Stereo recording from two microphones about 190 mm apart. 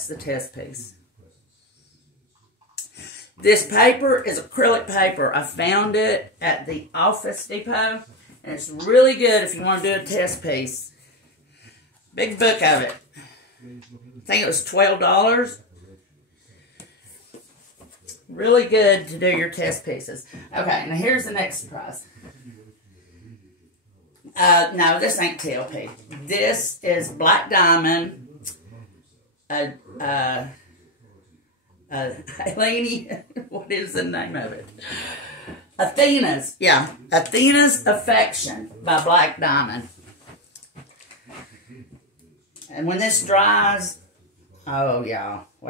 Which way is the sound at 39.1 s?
50° left (ahead or behind).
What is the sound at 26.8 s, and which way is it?
Speech, 45° left (ahead or behind).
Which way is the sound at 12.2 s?
60° left (ahead or behind).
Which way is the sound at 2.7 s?
60° left (ahead or behind).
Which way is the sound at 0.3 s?
55° left (ahead or behind).